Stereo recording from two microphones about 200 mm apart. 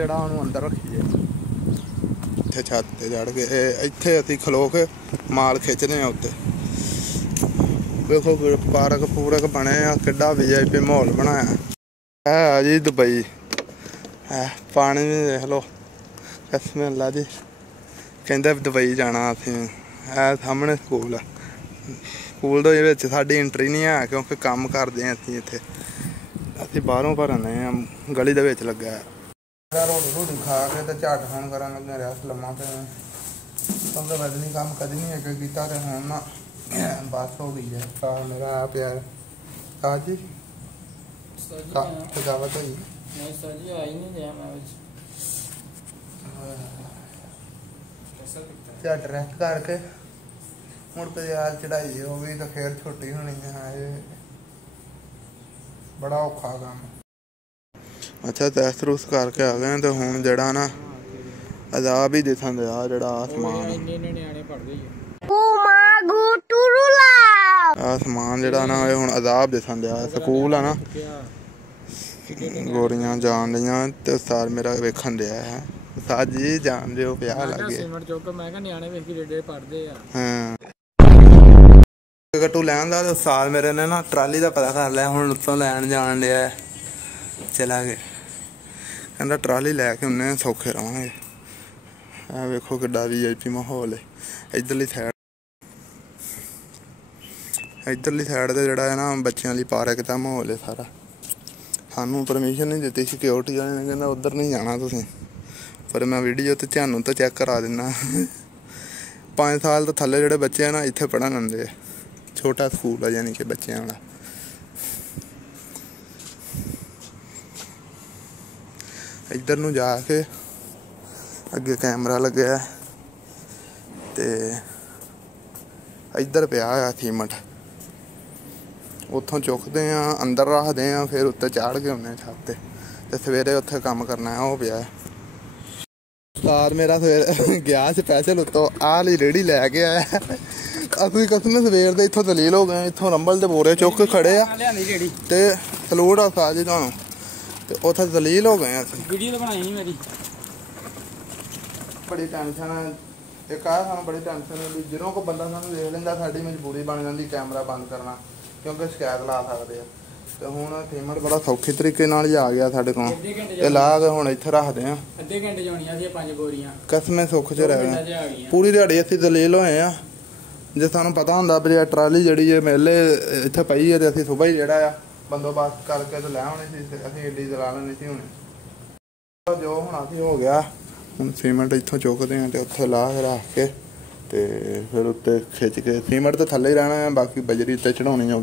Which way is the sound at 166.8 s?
30° left (ahead or behind).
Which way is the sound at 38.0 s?
25° right (ahead or behind).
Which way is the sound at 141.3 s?
20° left (ahead or behind).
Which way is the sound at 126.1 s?
5° right (ahead or behind).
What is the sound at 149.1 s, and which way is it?
Speech, 35° left (ahead or behind).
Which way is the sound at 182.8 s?
15° left (ahead or behind).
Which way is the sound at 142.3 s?
20° right (ahead or behind).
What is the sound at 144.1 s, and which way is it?
Speech, 10° left (ahead or behind).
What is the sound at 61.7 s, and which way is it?
Speech, 5° right (ahead or behind).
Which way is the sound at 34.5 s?
5° right (ahead or behind).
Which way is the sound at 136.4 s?
40° left (ahead or behind).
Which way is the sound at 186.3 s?
20° left (ahead or behind).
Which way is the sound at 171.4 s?
20° left (ahead or behind).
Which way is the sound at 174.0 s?
20° left (ahead or behind).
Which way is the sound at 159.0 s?
5° right (ahead or behind).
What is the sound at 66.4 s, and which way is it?
A child's voice, 10° left (ahead or behind).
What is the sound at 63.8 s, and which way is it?
Speech, 40° left (ahead or behind).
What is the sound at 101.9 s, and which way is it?
Speech, centre (ahead or behind).